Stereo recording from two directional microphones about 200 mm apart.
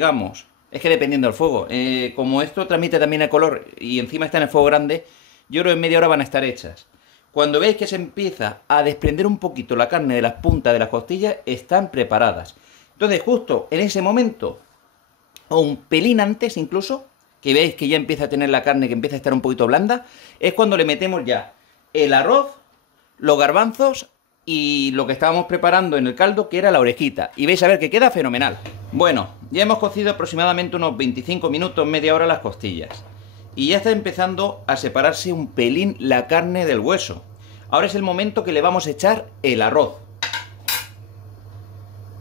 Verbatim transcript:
digamos, es que dependiendo del fuego, eh, como esto transmite también el color y encima está en el fuego grande, yo creo que en media hora van a estar hechas. Cuando veis que se empieza a desprender un poquito la carne de las puntas de las costillas, están preparadas. Entonces justo en ese momento, o un pelín antes incluso, que veis que ya empieza a tener la carne, que empieza a estar un poquito blanda, es cuando le metemos ya el arroz, los garbanzos y lo que estábamos preparando en el caldo, que era la orejita. Y vais a ver que queda fenomenal. Bueno, ya hemos cocido aproximadamente unos veinticinco minutos, media hora las costillas. Y ya está empezando a separarse un pelín la carne del hueso. Ahora es el momento que le vamos a echar el arroz.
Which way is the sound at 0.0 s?
55° left (ahead or behind).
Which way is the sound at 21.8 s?
55° left (ahead or behind).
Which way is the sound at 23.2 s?
55° left (ahead or behind).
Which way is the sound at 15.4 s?
50° left (ahead or behind).